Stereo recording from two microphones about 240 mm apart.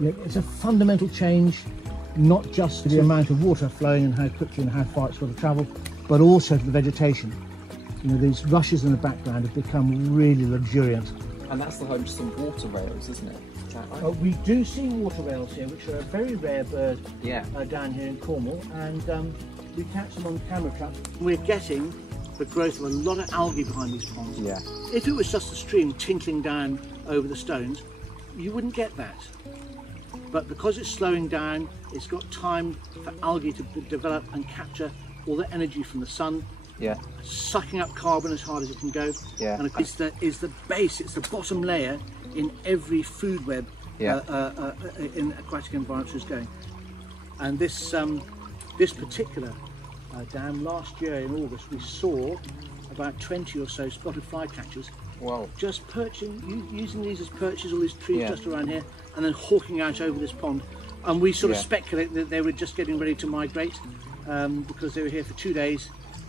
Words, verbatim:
It's a fundamental change, not just to the amount of water flowing and how quickly and how far it's got to travel, but also to the vegetation. You know, these rushes in the background have become really luxuriant. And that's the home to some water rails, isn't it? Is that right? Uh, we do see water rails here, which are a very rare bird yeah. uh, down here in Cornwall, and um, we catch them on camera trap. We're getting the growth of a lot of algae behind these ponds. Yeah. If it was just a stream tinkling down over the stones, you wouldn't get that. But because it's slowing down, it's got time for algae to develop and capture all the energy from the sun, yeah. sucking up carbon as hard as it can go. Yeah. And it's the, it's the base, it's the bottom layer in every food web yeah. uh, uh, uh, in aquatic environments is going. And this, um, this particular uh, dam, last year in August, we saw about twenty or so spotted flycatchers. Wow. Just perching, using these as perches, all these trees yeah. just around here, and then hawking out over this pond. And we sort yeah. of speculate that they were just getting ready to migrate um, because they were here for two days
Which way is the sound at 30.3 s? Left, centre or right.
Centre.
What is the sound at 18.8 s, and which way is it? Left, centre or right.
Speech, centre.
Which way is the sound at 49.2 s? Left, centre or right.
Centre.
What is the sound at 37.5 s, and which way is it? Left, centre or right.
Speech, centre.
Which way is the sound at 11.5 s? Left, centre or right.
Left.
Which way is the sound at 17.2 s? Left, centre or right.
Centre.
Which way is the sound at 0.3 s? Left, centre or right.
Centre.